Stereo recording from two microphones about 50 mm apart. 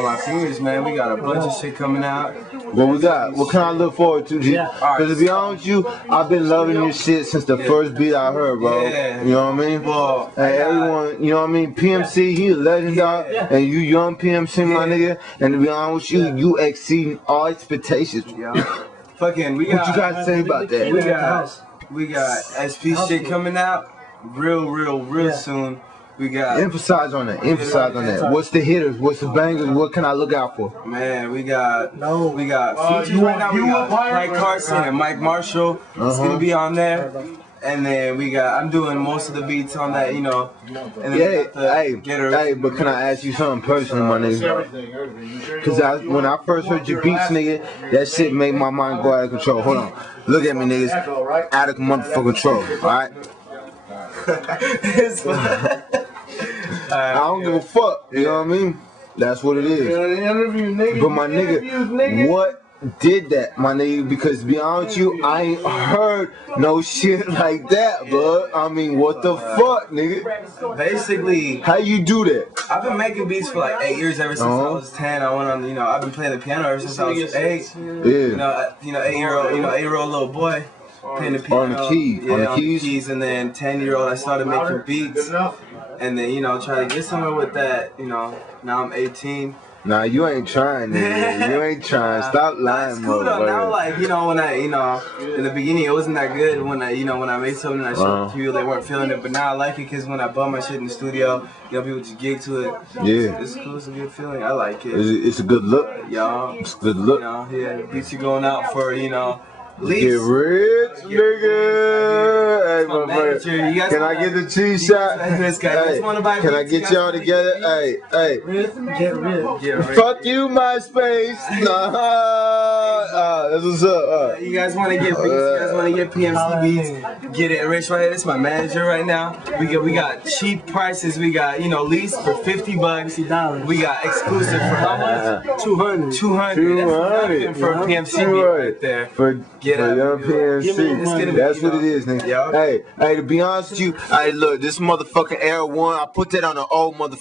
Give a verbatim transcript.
Our seniors, man, we got a bunch of shit coming out. What we got? What can I look forward to, G? Because yeah. to be honest with you, I've been loving your shit since the yeah. first beat I heard, bro. Yeah. You know what I mean? Well, and everyone, you know what I mean? P M C, he a legend, dog. Yeah. And you young P M C, yeah. my nigga. And to be honest with you, yeah. you exceeding all expectations. Yeah. Fucking, we got. What you guys say about that? We got, we got S P shit coming out real, real, real yeah. soon. We got emphasize on that. Emphasize on that. What's the hitters? What's the bangers? What can I look out for? Man, we got no. We got uh, features right now. We got Frank Carson and Mike Marshall. Uh-huh. It's gonna be on there. And then we got. I'm doing most of the beats on that. You know. And then yeah. The hey. Hey. But can I ask you something personal, my nigga? Cause I, when I first heard your beats, nigga, that shit made my mind go out of control. Hold on. Look at me, niggas. Out of motherfucking control. All right. I don't give a fuck, you know what I mean? That's what it is. But my nigga, what did that, my nigga? Because to be honest with you, I ain't heard no shit like that, bro. I mean, what the fuck, nigga? Basically, how you do that? I've been making beats for like eight years, ever since uh-huh. I was ten. I went on, you know, I've been playing the piano ever since I was eight. Yeah. You know, you know, eight year old, you know, eight year old little boy. Playing the piano, on the keys, yeah, on the on keys. keys, and then ten year old I started making beats, and then you know try to get somewhere with that. You know, now I'm eighteen. Nah, you ain't trying, nigga. You ain't trying. Stop lying, it's cool though. Now, like you know, when I, you know, in the beginning it wasn't that good. When I, you know, when I made something, I showed uh-huh. it to people, they weren't feeling it. But now I like it because when I bump my shit in the studio, you know, people just gig to it. Yeah, it's, it's cool. It's a good feeling. I like it. It's a, it's a good look, y'all. It's a good look. You know, yeah, beats you going out for, you know. Least. Get rich, nigga. Hey, my man. Can I get the cheese shot? Hey, can I get y'all together? Hey, hey. Get rich. Fuck you, MySpace. Nah. Uh, that's what's up. Uh, you guys want to get beats? You guys want to get P M C beats? Get it rich right here. This is my manager right now. We got we got cheap prices. We got, you know, lease for fifty bucks. We got exclusive for how much? Two hundred. Two hundred. Two hundred for P M C beat right there. For Get up, young P M C. That's what it is, nigga. Hey, hey, to be honest with you, hey, look, this motherfucking Air One, I put that on an old motherfucker.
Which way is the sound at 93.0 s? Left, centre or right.
Centre.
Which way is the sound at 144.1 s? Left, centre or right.
Centre.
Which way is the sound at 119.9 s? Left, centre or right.
Centre.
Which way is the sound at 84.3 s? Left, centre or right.
Centre.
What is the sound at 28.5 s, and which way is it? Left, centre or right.
A man's voice, centre.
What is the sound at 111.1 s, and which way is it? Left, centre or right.
A man's voice, centre.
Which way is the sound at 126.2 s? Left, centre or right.
Centre.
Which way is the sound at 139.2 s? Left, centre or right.
Centre.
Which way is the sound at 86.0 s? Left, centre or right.
Centre.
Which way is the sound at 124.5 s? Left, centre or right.
Centre.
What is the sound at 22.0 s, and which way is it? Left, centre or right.
A man's voice, centre.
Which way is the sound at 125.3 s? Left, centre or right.
Centre.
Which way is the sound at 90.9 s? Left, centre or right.
Centre.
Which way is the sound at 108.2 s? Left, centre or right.
Centre.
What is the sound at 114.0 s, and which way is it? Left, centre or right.
Speech, centre.